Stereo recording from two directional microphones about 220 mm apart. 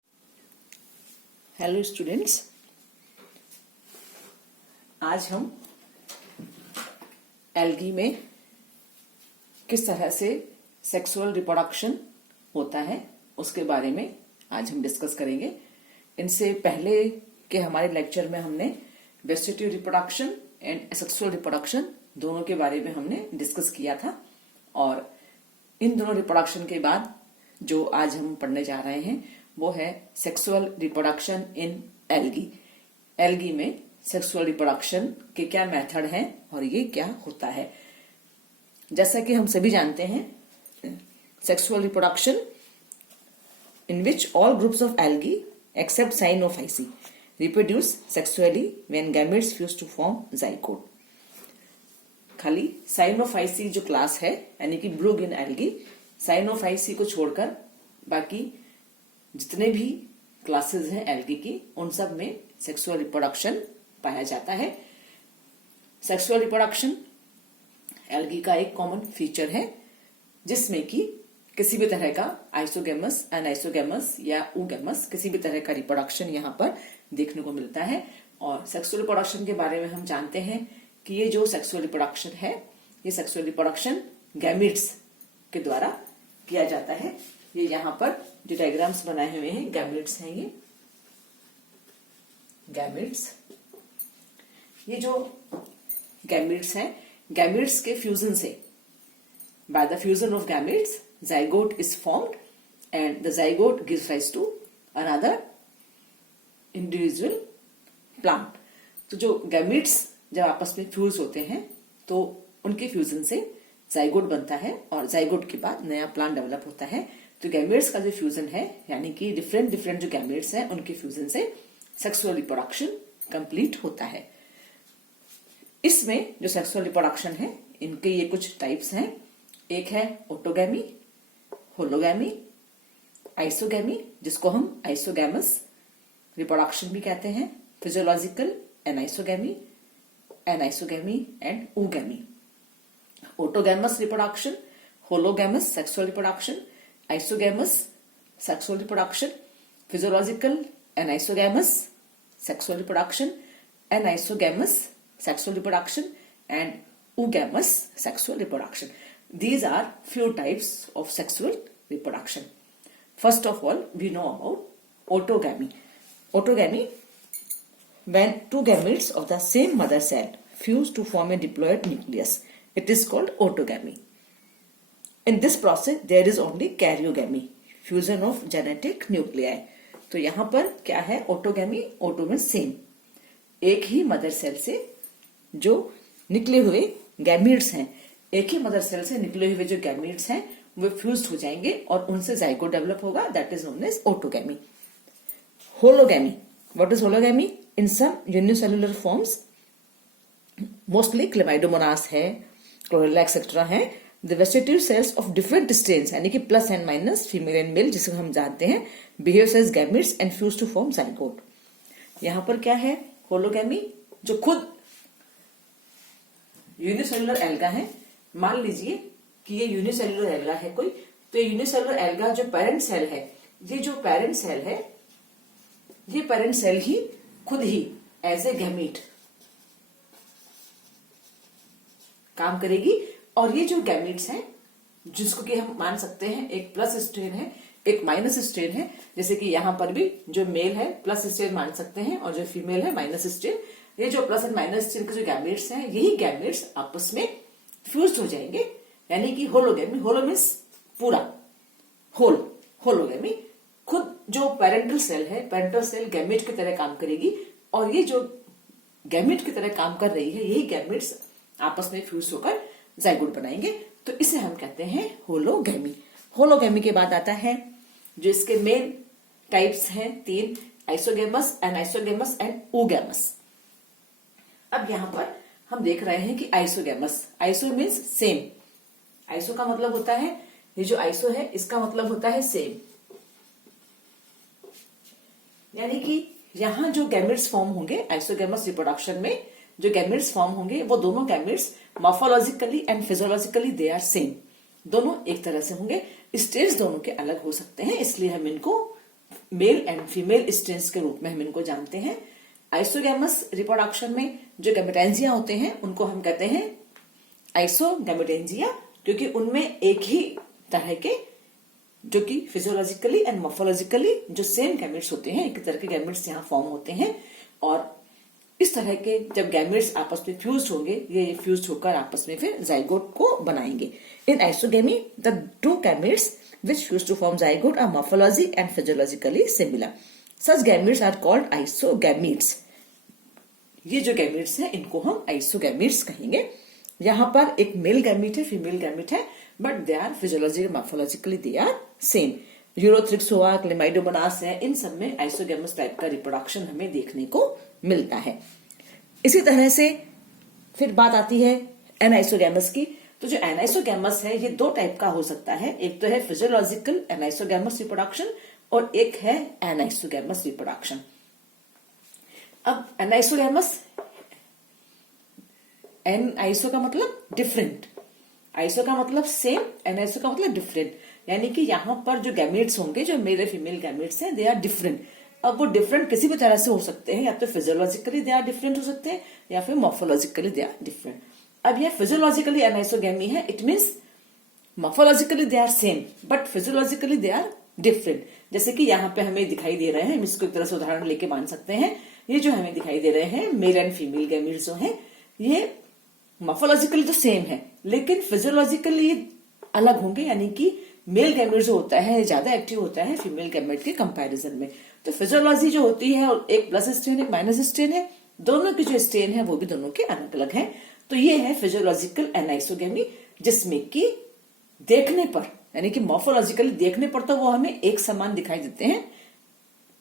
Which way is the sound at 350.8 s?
50° right (ahead or behind).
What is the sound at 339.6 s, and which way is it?
Speech, 35° right (ahead or behind).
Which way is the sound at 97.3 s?
35° right (ahead or behind).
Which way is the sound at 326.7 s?
50° right (ahead or behind).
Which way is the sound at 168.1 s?
50° right (ahead or behind).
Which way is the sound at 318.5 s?
35° right (ahead or behind).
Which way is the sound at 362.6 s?
35° right (ahead or behind).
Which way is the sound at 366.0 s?
35° right (ahead or behind).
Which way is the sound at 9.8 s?
40° right (ahead or behind).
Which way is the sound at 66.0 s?
35° right (ahead or behind).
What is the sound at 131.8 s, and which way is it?
Speech, 40° right (ahead or behind).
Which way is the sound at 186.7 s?
50° right (ahead or behind).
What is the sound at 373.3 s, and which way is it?
A woman's voice, 35° right (ahead or behind).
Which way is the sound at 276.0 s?
40° right (ahead or behind).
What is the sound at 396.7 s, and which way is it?
Speech, 30° right (ahead or behind).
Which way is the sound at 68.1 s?
35° right (ahead or behind).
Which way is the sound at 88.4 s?
40° right (ahead or behind).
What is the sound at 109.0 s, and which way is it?
Speech, 40° right (ahead or behind).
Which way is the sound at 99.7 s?
35° right (ahead or behind).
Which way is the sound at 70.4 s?
40° right (ahead or behind).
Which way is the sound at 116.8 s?
40° right (ahead or behind).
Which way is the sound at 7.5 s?
40° right (ahead or behind).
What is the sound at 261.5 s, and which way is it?
A woman's voice, 40° right (ahead or behind).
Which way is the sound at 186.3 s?
50° right (ahead or behind).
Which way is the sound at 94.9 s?
45° right (ahead or behind).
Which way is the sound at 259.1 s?
35° right (ahead or behind).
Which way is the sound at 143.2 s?
40° right (ahead or behind).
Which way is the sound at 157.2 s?
40° right (ahead or behind).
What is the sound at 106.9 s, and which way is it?
Speech, 35° right (ahead or behind).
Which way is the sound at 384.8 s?
40° right (ahead or behind).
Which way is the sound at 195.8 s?
50° right (ahead or behind).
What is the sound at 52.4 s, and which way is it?
A woman's voice, 40° right (ahead or behind).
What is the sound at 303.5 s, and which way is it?
Speech, 35° right (ahead or behind).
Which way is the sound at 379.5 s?
30° right (ahead or behind).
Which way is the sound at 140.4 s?
40° right (ahead or behind).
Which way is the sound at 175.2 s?
50° right (ahead or behind).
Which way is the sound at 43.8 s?
50° right (ahead or behind).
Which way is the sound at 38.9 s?
40° right (ahead or behind).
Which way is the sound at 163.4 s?
40° right (ahead or behind).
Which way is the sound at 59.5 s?
35° right (ahead or behind).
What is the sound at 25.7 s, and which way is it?
Speech, 40° right (ahead or behind).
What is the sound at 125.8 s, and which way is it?
Speech, 40° right (ahead or behind).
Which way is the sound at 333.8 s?
35° right (ahead or behind).